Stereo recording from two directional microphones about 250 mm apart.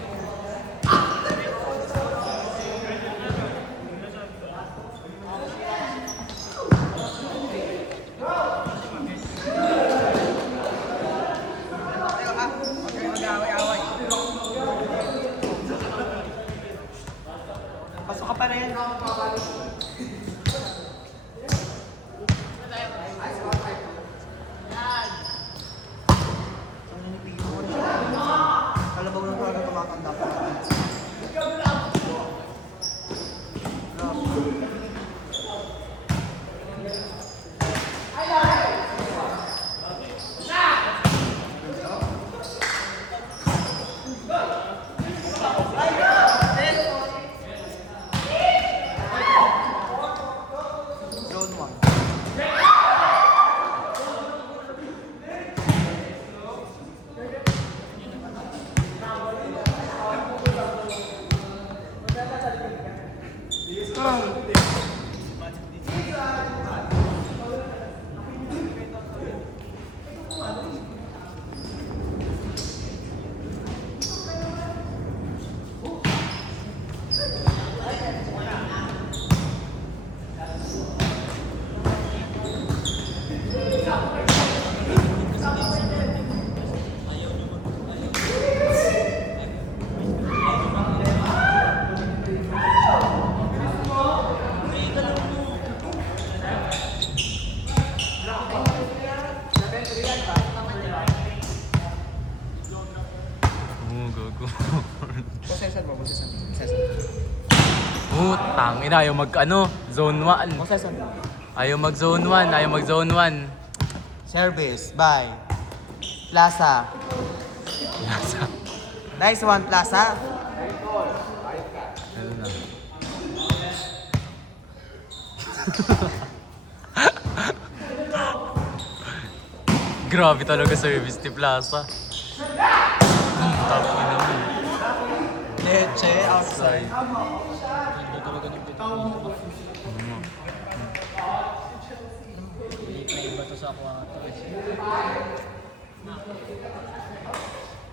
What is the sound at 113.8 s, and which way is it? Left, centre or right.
Basketball bounce, centre.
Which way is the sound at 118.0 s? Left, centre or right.
Centre.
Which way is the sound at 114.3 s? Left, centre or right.
Centre.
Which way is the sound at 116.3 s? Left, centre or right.
Centre.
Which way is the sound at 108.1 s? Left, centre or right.
Centre.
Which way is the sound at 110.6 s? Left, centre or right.
Centre.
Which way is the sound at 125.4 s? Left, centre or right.
Centre.